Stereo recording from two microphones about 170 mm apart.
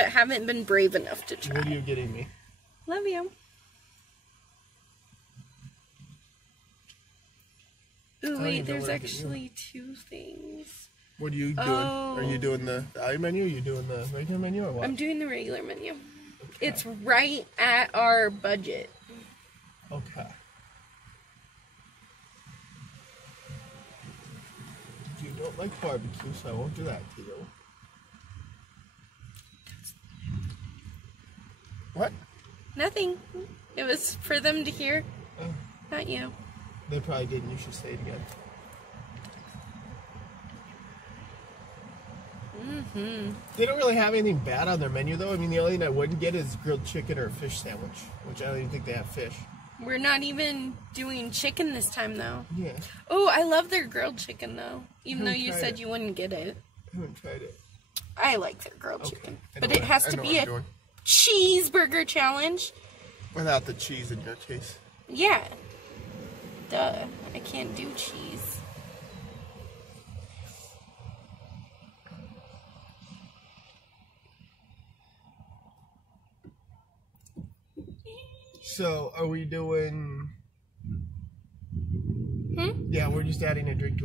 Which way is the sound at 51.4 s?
10° right (ahead or behind).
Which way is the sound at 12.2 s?
30° left (ahead or behind).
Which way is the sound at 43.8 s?
35° left (ahead or behind).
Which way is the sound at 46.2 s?
40° left (ahead or behind).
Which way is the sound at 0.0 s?
10° right (ahead or behind).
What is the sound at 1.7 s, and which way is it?
Speech, 45° left (ahead or behind).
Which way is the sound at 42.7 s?
10° right (ahead or behind).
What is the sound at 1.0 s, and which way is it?
Speech, 5° right (ahead or behind).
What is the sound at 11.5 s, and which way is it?
Speech, 5° left (ahead or behind).